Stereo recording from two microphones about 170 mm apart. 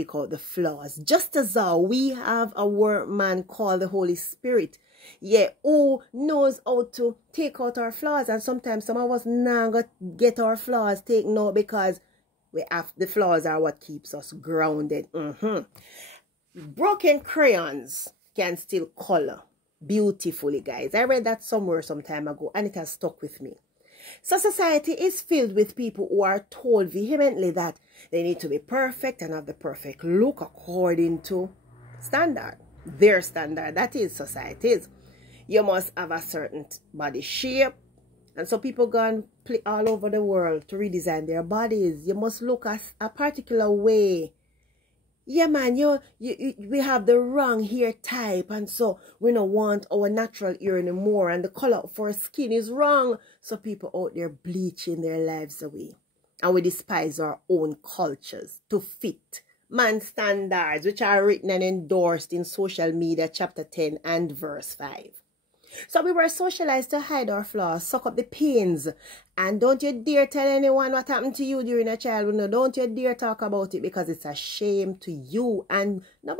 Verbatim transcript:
take out the flaws. Just as how we have a workman called the Holy Spirit, yeah, who knows how to take out our flaws. And sometimes some of us not going to get our flaws taken out because we have, the flaws are what keeps us grounded. Mm-hmm. Broken crayons can still color beautifully, guys. I read that somewhere some time ago and it has stuck with me. So society is filled with people who are told vehemently that they need to be perfect and have the perfect look according to standard. Their standard, that is society's. You must have a certain body shape. And so people go and play all over the world to redesign their bodies. You must look a, a particular way. Yeah, man, you, you, you, we have the wrong hair type, and so we don't want our natural hair anymore, and the color for our skin is wrong. So people out there bleaching their lives away. And we despise our own cultures to fit man's standards, which are written and endorsed in Social Media, chapter ten and verse five. So we were socialized to hide our flaws, suck up the pains. And don't you dare tell anyone what happened to you during a childhood. No, don't you dare talk about it because it's a shame to you. And nobody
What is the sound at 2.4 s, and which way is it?
A woman's voice, 35° right (ahead or behind).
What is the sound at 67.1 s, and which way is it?
A woman's voice, 55° right (ahead or behind).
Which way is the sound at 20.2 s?
30° right (ahead or behind).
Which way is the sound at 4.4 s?
35° right (ahead or behind).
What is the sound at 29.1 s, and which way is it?
Speech, 60° right (ahead or behind).